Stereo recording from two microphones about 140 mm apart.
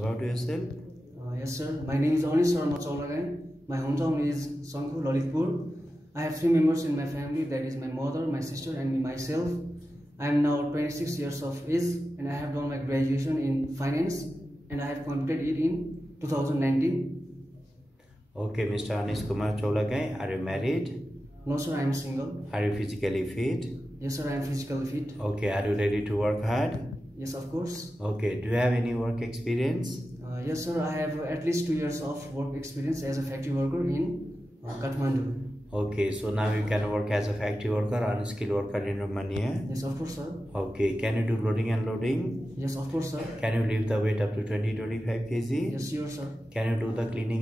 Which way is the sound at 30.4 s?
20° right (ahead or behind).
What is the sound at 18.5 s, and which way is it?
Speech, 5° right (ahead or behind).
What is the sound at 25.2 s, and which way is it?
A man's voice, 5° right (ahead or behind).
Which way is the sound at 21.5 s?
20° right (ahead or behind).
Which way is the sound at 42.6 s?
20° right (ahead or behind).